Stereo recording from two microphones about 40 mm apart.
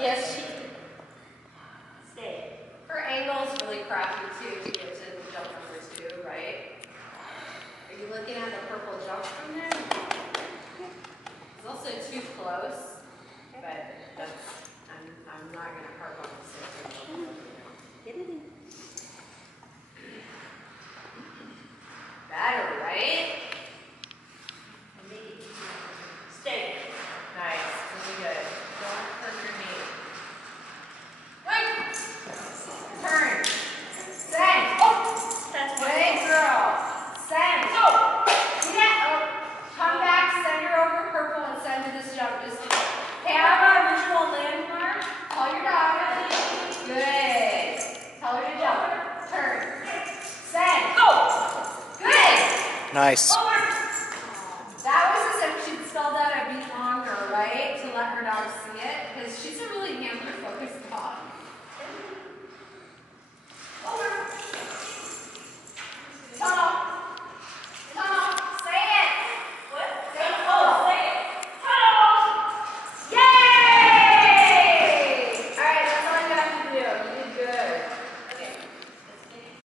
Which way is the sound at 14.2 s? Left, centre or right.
Centre.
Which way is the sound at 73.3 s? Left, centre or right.
Centre.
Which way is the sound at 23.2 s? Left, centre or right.
Centre.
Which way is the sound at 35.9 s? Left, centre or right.
Centre.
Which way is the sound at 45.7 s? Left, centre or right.
Centre.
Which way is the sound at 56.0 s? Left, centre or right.
Left.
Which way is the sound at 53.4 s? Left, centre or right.
Centre.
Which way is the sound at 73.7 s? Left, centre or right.
Centre.